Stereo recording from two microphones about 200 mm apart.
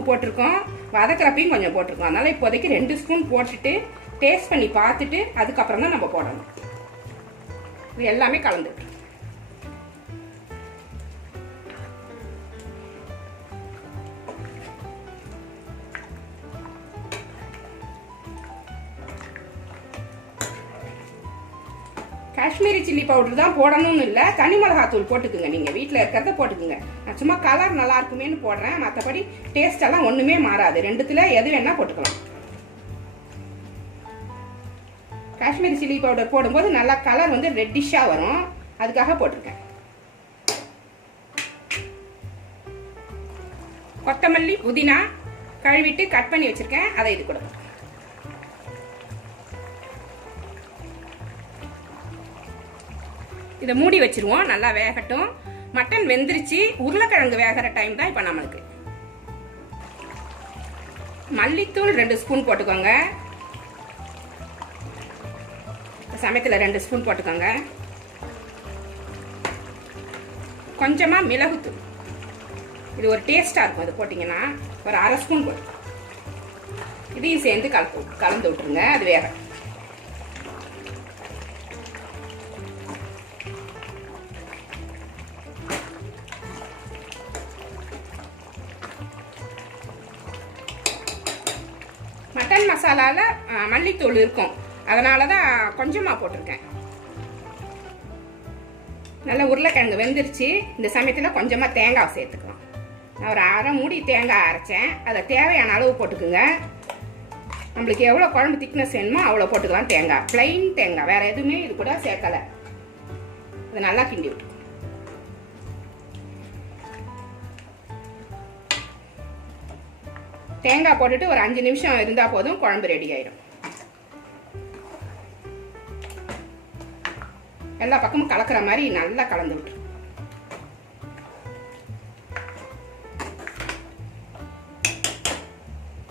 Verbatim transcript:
போட்டிருக்கோம், வதக்கிறப்பையும் கொஞ்சம் போட்டிருக்கோம். அதனால இப்போதைக்கு ரெண்டு ஸ்பூன் போட்டுட்டு டேஸ்ட் பண்ணி பார்த்துட்டு அதுக்கப்புறம் தான் நம்ம போடணும். இது எல்லாமே கலந்து காஷ்மீரி சில்லி பவுடர் தான் போடணும்னு இல்லை, தனி மிளகாத்தூள் போட்டுக்குங்க. நீங்கள் வீட்டில் இருக்கிறத போட்டுக்குங்க. நான் சும்மா கலர் நல்லா இருக்குமேனு போடுறேன், மற்றபடி டேஸ்ட் எல்லாம் ஒன்றுமே மாறாது. ரெண்டுத்துல எது வேணா போட்டுக்கலாம். காஷ்மீரி சில்லி பவுடர் போடும்போது நல்லா கலர் வந்து ரெட்டிஷாக வரும், அதுக்காக போட்டிருக்கேன். கொத்தமல்லி புதினா கழுவிட்டு கட் பண்ணி வச்சிருக்கேன், அதை இது கொடுப்பேன். இதை மூடி வச்சிருவோம், நல்லா வேகட்டும். மட்டன் வெந்துருச்சு, உருளைக்கிழங்கு வேகிற டைம் தான் இப்போ நம்மளுக்கு. மல்லித்தூள் ரெண்டு ஸ்பூன் போட்டுக்கோங்க. சமயத்தில் ரெண்டு ஸ்பூன் போட்டுக்கோங்க. கொஞ்சமா மிளகுத்தூள், இது ஒரு டேஸ்டா இருக்கும். அது போட்டீங்கன்னா ஒரு அரை ஸ்பூன் போட்டு இதையும் சேர்ந்து கலந்து கலந்து விட்டுருங்க. அது வேக மட்டன் மசாலால மல்லித்தூள் இருக்கும், அதனாலதான் கொஞ்சமா போட்டிருக்கேன். நல்ல உருளைக்கிழங்கு வெந்துருச்சு. இந்த சமயத்தில் கொஞ்சமா தேங்காய் சேர்த்துக்கலாம். நான் ஒரு அரை மூடி தேங்காய் அரைச்சேன், அதை தேவையான அளவு போட்டுக்குங்க. நம்மளுக்கு எவ்வளோ குழம்பு திக்னஸ் வேணுமோ அவ்வளோ போட்டுக்கலாம். தேங்காய் பிளைன் தேங்காய், வேற எதுவுமே இது கூட சேர்க்கலை. அதை நல்லா கிண்டி விட்டு தேங்காய் போட்டுட்டு ஒரு அஞ்சு நிமிஷம் இருந்தா போதும், குழம்பு ரெடி ஆயிடும். எல்லா பக்கமும் கலக்கிற மாதிரி நல்லா கலந்து விட்டு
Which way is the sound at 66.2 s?
55° right (ahead or behind).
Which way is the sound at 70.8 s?
60° right (ahead or behind).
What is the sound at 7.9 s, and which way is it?
A woman's voice, 50° right (ahead or behind).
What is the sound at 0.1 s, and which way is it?
A woman's voice, 55° right (ahead or behind).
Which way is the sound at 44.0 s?
60° right (ahead or behind).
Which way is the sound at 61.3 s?
60° right (ahead or behind).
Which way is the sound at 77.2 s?
50° right (ahead or behind).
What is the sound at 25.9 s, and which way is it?
A woman's voice, 50° right (ahead or behind).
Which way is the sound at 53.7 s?
60° right (ahead or behind).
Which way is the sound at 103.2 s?
50° right (ahead or behind).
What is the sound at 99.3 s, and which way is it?
A woman's voice, 55° right (ahead or behind).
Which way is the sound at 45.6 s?
55° right (ahead or behind).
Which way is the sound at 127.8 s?
50° right (ahead or behind).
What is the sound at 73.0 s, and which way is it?
A woman's voice, 60° right (ahead or behind).